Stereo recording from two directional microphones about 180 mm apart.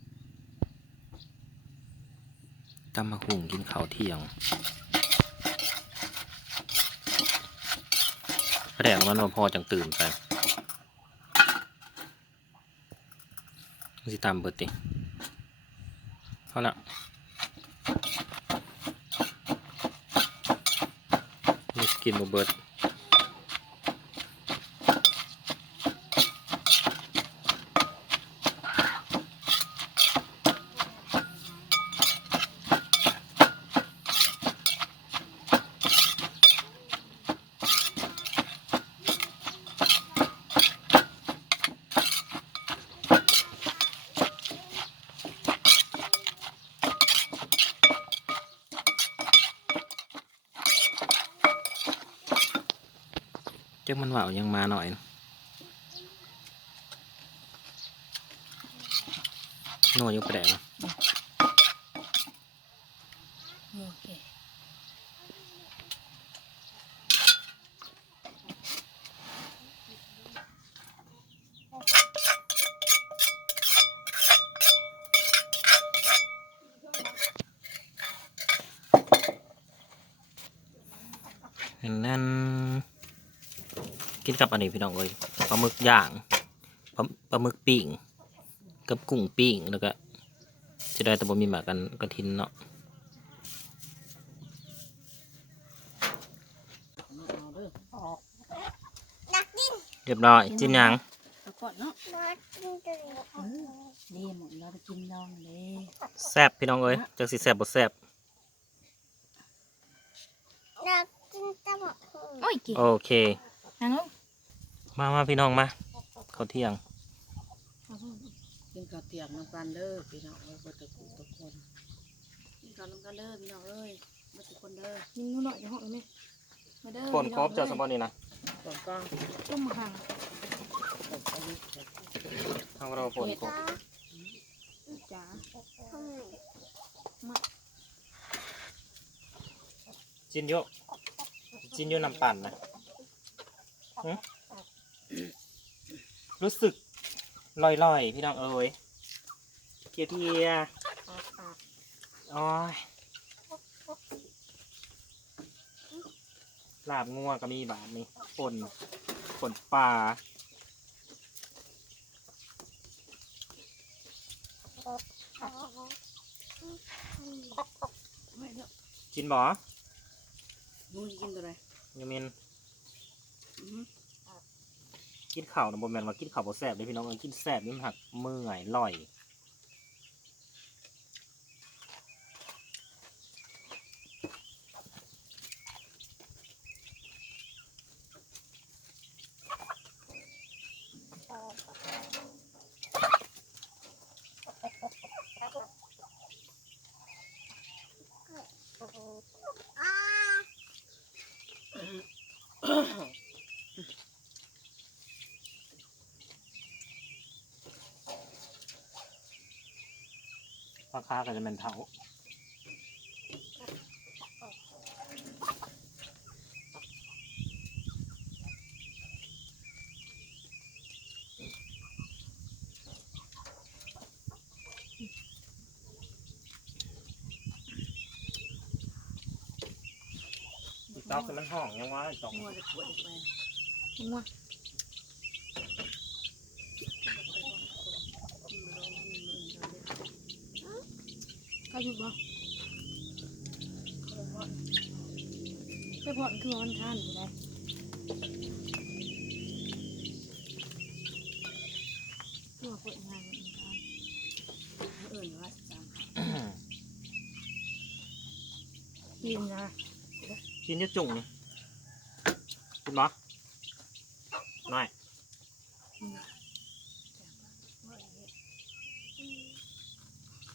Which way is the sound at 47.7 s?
10° right (ahead or behind).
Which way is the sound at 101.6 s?
30° left (ahead or behind).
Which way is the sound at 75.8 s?
15° right (ahead or behind).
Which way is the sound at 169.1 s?
10° left (ahead or behind).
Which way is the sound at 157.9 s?
15° left (ahead or behind).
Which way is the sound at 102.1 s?
35° left (ahead or behind).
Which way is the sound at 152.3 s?
15° left (ahead or behind).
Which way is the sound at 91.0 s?
5° left (ahead or behind).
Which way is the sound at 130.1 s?
15° left (ahead or behind).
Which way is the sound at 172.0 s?
10° left (ahead or behind).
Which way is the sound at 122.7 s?
5° right (ahead or behind).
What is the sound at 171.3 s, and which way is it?
Speech, 15° right (ahead or behind).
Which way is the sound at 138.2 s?
5° left (ahead or behind).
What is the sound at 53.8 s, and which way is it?
Speech, 10° left (ahead or behind).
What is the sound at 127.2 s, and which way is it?
Speech, 20° left (ahead or behind).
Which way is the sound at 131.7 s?
10° right (ahead or behind).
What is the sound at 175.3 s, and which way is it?
Speech, 10° left (ahead or behind).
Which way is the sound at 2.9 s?
10° left (ahead or behind).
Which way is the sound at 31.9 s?
5° right (ahead or behind).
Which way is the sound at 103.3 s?
20° left (ahead or behind).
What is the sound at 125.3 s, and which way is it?
Speech, 25° right (ahead or behind).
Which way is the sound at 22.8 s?
5° right (ahead or behind).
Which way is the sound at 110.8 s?
30° left (ahead or behind).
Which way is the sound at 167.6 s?
Centre (ahead or behind).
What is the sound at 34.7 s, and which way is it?
Stir, 5° right (ahead or behind).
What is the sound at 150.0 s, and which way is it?
Speech, 10° left (ahead or behind).